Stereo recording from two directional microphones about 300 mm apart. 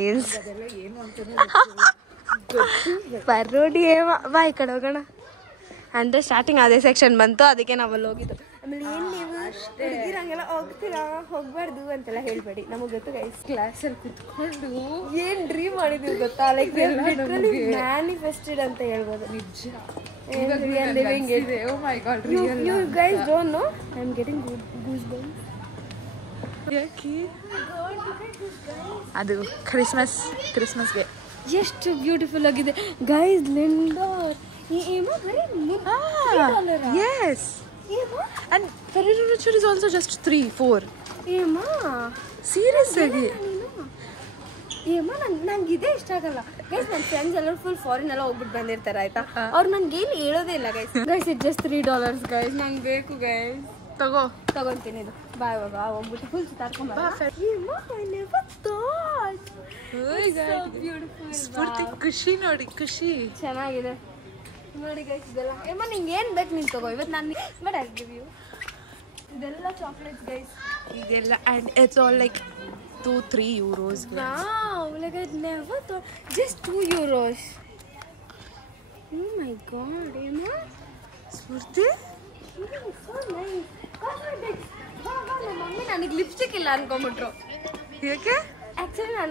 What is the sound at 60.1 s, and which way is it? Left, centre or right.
Speech, centre.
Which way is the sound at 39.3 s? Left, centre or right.
Right.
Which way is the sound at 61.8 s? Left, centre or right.
Centre.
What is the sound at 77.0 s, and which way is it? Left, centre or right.
Speech, right.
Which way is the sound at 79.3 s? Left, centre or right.
Right.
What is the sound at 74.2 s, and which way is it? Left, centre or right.
Speech, centre.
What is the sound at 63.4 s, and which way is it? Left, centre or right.
Speech, centre.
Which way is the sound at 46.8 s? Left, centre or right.
Centre.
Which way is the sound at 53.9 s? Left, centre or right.
Centre.